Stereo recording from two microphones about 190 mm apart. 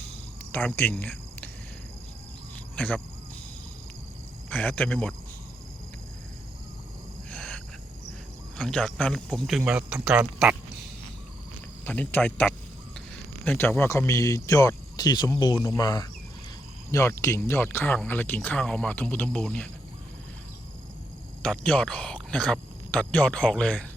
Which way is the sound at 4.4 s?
10° left (ahead or behind).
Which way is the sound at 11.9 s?
10° left (ahead or behind).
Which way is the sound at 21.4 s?
5° left (ahead or behind).